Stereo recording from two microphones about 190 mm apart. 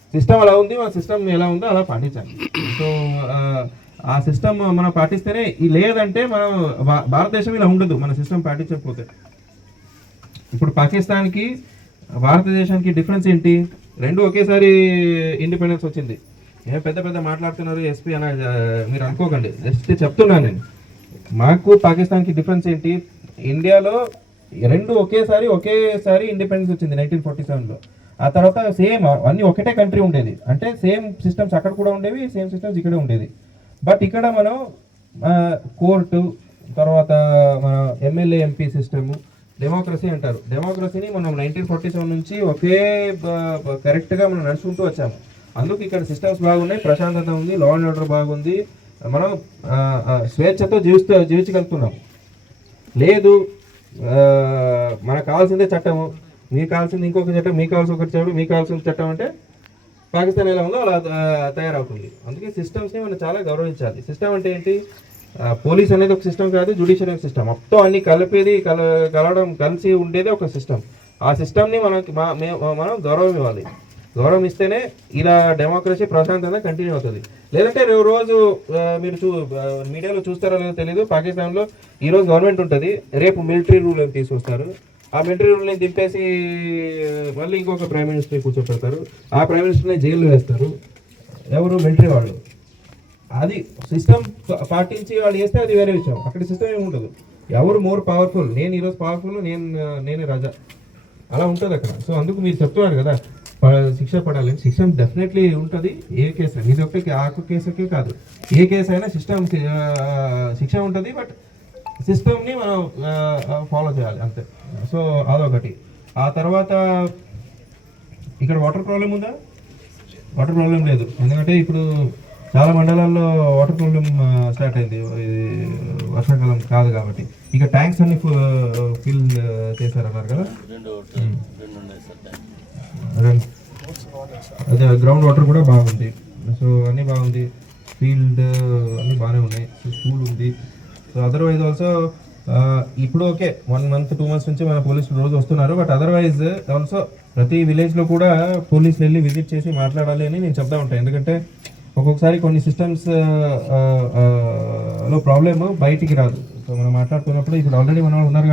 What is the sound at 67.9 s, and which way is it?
Speech, 30° left (ahead or behind).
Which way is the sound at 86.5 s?
25° left (ahead or behind).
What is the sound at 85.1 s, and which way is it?
Speech, 35° left (ahead or behind).